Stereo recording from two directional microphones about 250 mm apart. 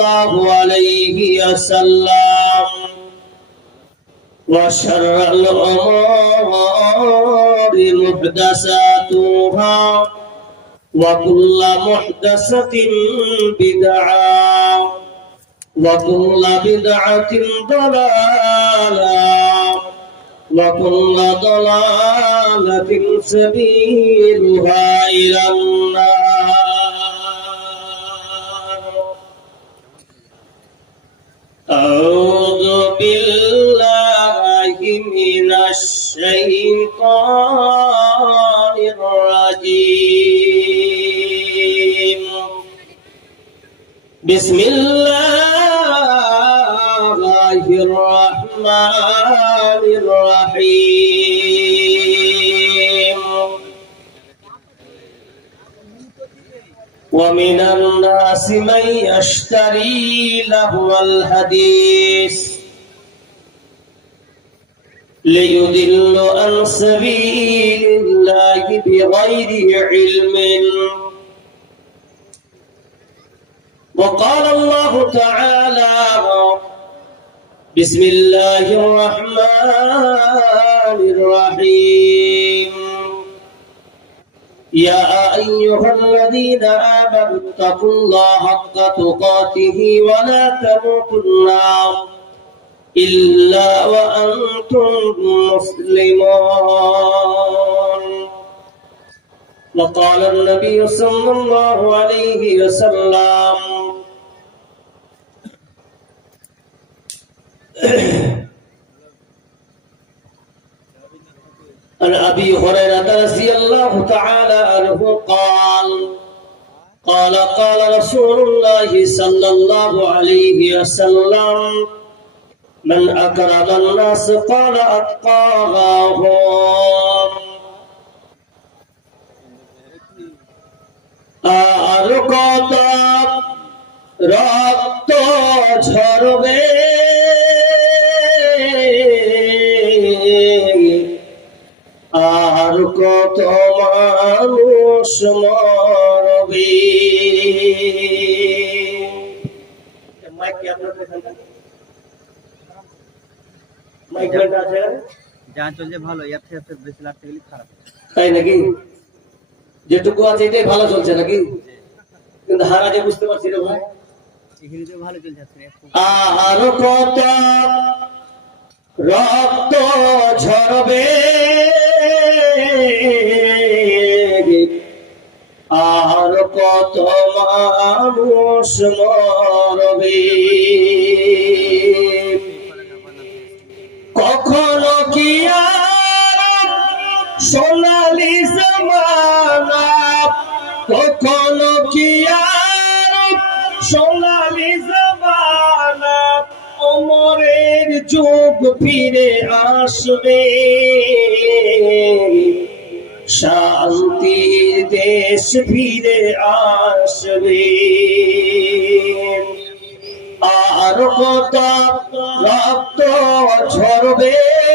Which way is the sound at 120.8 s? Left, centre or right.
Left.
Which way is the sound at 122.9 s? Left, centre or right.
Left.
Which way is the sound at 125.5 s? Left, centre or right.
Left.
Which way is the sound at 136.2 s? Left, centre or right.
Left.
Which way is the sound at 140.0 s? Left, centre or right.
Left.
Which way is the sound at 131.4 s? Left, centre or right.
Left.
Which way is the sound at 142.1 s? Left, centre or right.
Left.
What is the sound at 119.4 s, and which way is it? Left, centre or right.
Music, left.